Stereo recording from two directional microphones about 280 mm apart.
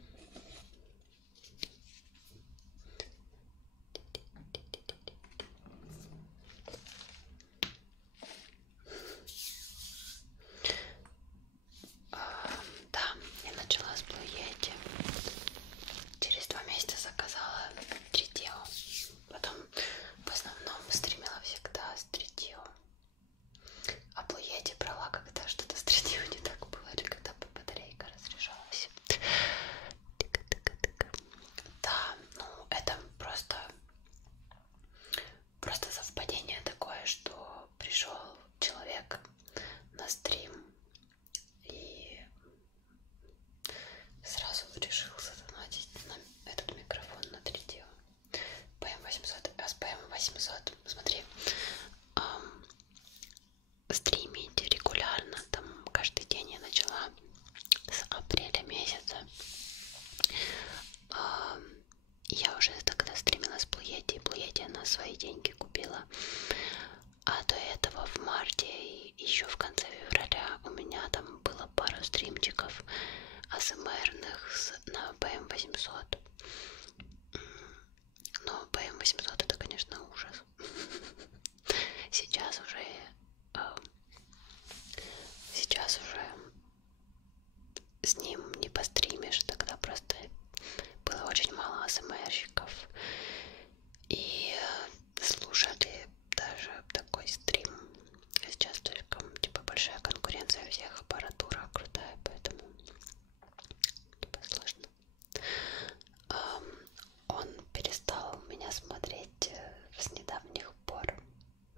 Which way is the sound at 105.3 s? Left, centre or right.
Left.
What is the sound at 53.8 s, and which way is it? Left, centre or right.
Whispering, left.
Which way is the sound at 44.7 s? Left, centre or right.
Centre.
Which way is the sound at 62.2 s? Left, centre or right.
Left.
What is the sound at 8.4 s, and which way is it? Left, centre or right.
Snort, centre.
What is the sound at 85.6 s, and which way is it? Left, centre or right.
Whispering, left.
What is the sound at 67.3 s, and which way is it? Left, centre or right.
Whispering, left.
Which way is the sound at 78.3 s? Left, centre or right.
Left.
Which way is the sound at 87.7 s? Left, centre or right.
Left.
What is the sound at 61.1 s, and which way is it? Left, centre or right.
Gasp, left.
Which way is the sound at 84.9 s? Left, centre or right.
Centre.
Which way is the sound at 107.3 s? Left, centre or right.
Right.